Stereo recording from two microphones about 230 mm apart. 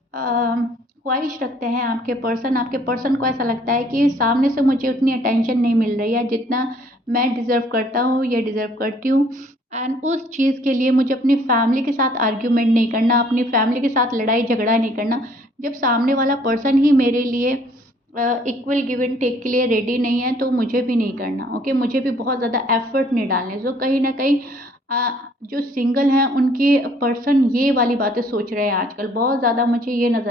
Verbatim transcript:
ख्वाहिश रखते हैं आपके पर्सन, आपके पर्सन को ऐसा लगता है कि सामने से मुझे उतनी अटेंशन नहीं मिल रही है जितना मैं डिज़र्व करता हूँ या डिज़र्व करती हूँ। एंड उस चीज़ के लिए मुझे अपनी फैमिली के साथ आर्ग्यूमेंट नहीं करना, अपनी फैमिली के साथ लड़ाई झगड़ा नहीं करना। जब सामने वाला पर्सन ही मेरे लिए इक्वल गिव एंड टेक के लिए रेडी नहीं है तो मुझे भी नहीं करना। ओके, मुझे भी बहुत ज़्यादा एफर्ट नहीं डालने। सो कहीं ना कहीं जो सिंगल हैं उनके पर्सन ये वाली बातें सोच रहे हैं आजकल बहुत ज़्यादा, मुझे ये नज़र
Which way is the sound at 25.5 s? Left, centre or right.
Right.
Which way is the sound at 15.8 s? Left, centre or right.
Right.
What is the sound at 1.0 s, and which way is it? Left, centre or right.
A woman's voice, right.